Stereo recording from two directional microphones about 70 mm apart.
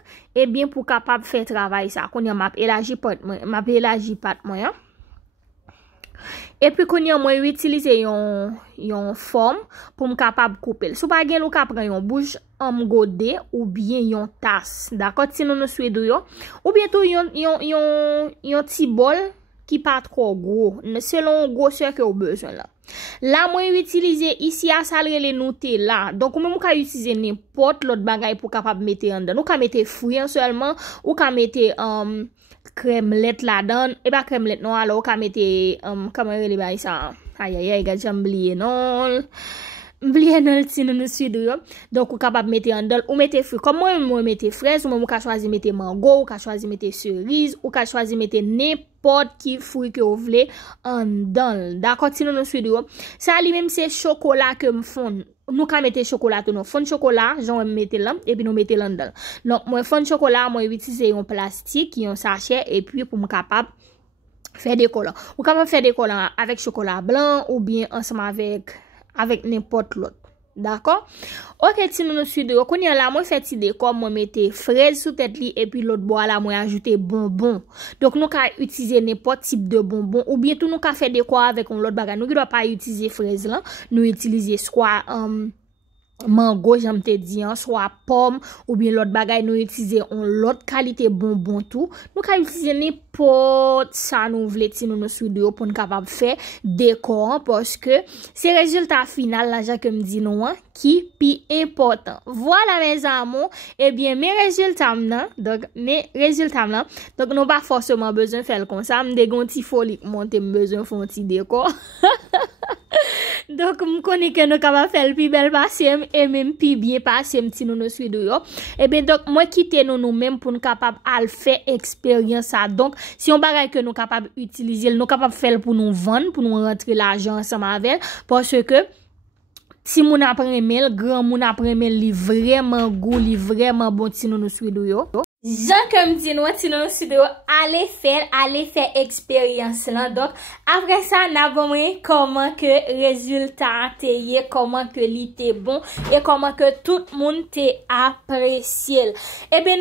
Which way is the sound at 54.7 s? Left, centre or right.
Right.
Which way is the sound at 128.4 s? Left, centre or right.
Right.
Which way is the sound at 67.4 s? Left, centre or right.
Right.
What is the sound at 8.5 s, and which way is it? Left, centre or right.
A woman's voice, right.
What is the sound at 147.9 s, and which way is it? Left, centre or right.
A woman's voice, right.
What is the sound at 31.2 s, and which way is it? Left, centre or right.
A woman's voice, right.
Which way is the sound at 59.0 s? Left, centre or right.
Right.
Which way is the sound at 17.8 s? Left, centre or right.
Right.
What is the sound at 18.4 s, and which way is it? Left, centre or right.
A woman's voice, right.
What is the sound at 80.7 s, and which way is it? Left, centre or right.
Speech, right.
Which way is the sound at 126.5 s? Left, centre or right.
Right.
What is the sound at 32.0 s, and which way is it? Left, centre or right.
Speech, right.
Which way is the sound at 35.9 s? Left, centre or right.
Right.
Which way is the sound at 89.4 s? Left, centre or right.
Right.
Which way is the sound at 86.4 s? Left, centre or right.
Right.